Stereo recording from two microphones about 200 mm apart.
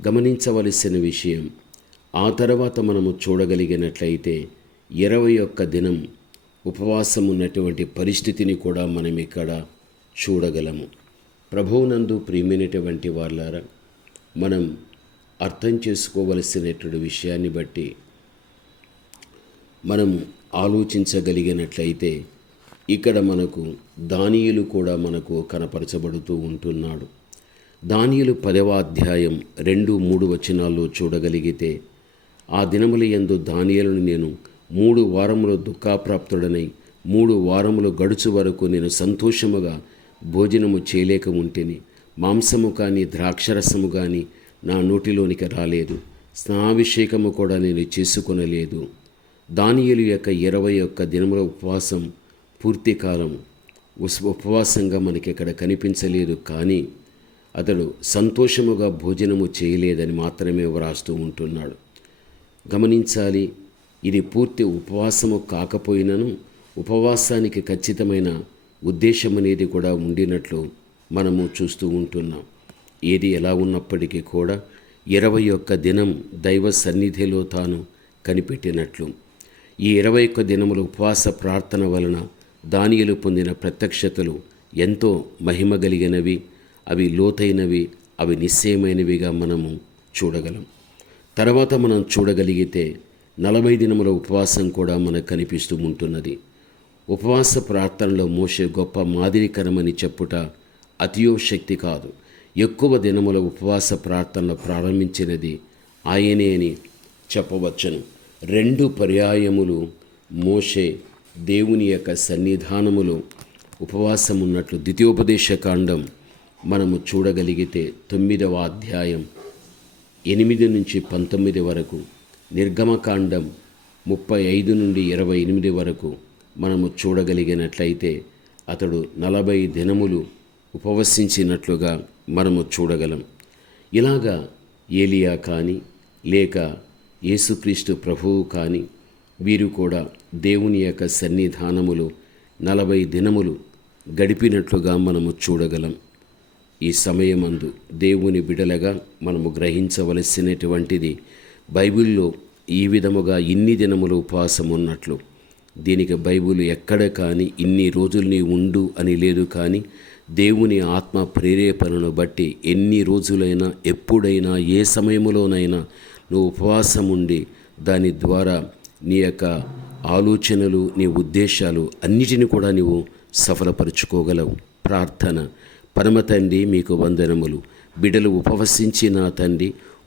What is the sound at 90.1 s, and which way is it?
A man's voice, 50° left (ahead or behind).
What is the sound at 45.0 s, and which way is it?
Speech, 50° left (ahead or behind).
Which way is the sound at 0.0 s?
50° left (ahead or behind).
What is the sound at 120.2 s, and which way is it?
Speech, 45° left (ahead or behind).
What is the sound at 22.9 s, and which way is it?
Speech, 45° left (ahead or behind).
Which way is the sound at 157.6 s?
50° left (ahead or behind).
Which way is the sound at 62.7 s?
50° left (ahead or behind).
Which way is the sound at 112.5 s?
45° left (ahead or behind).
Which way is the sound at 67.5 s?
50° left (ahead or behind).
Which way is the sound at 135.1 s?
50° left (ahead or behind).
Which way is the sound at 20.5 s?
45° left (ahead or behind).